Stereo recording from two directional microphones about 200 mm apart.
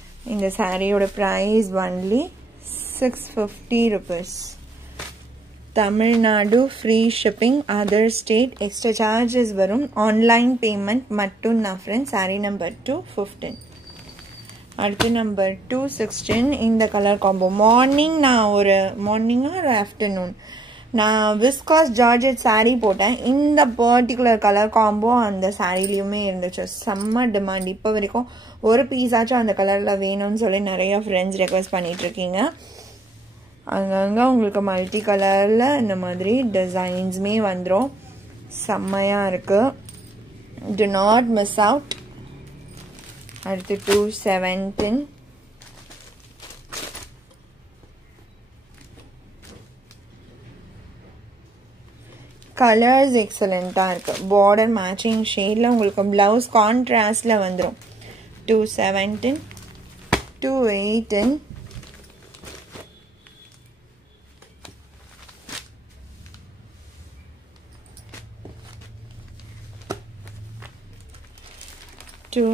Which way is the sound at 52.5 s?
15° right (ahead or behind).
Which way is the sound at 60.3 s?
15° right (ahead or behind).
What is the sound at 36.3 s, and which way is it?
Speech, 15° right (ahead or behind).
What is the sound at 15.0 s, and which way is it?
Speech, 25° right (ahead or behind).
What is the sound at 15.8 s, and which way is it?
Speech, 5° right (ahead or behind).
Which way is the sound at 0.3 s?
10° right (ahead or behind).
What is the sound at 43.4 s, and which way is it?
Speech, 10° right (ahead or behind).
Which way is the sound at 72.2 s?
35° right (ahead or behind).